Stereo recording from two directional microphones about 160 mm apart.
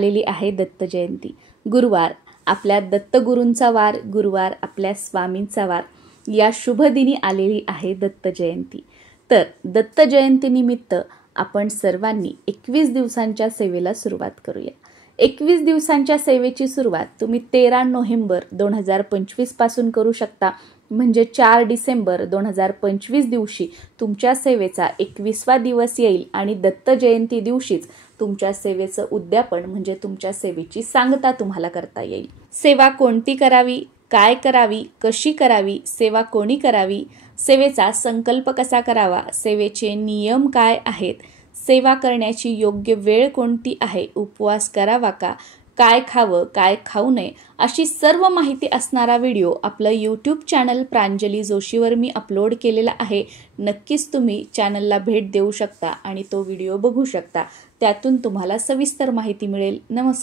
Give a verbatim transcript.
आलेली आहे दत्त जयंती. गुरुवार आपल्या दत्तगुरूंचा वार, गुरुवार आपल्या स्वामींचा वार. या शुभ दिनी आलेली आहे दत्त जयंती. तर दत्त जयंतीनिमित्त आपण सर्वांनी एकवीस दिवसांच्या सेवेला सुरुवात करूया. एकवीस दिवसांच्या सेवेची सुरुवात तुम्ही तेरा नोव्हेंबर दोन हजार पंचवीस पासून करू शकता. म्हणजे चार डिसेंबर दोन हजार पंचवीस दिवशी तुमच्या सेवेचा एकविसवा दिवस येईल आणि दत्त जयंती दिवशीच तुमच्या सेवेचं उद्यापन म्हणजे तुमच्या सेवेची सांगता तुम्हाला करता येईल. सेवा कोणती करावी, काय करावी, कशी करावी, सेवा कोणी करावी, सेवेचा संकल्प कसा करावा, सेवेचे नियम काय आहेत, सेवा करण्याची योग्य वेळ कोणती आहे, उपवास करावा का, काय खावं काय खाऊ नये, अशी सर्व माहिती असणारा व्हिडिओ आपलं यूट्यूब चॅनल प्रांजली जोशीवर मी अपलोड केलेला आहे. नक्कीच तुम्ही चॅनलला भेट देऊ शकता आणि तो व्हिडिओ बघू शकता. त्यातून तुम्हाला सविस्तर माहिती मिळेल. नमस्कार.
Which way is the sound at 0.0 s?
35° right (ahead or behind).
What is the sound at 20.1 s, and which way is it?
A woman's voice, 30° right (ahead or behind).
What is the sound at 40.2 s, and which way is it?
A woman's voice, 40° right (ahead or behind).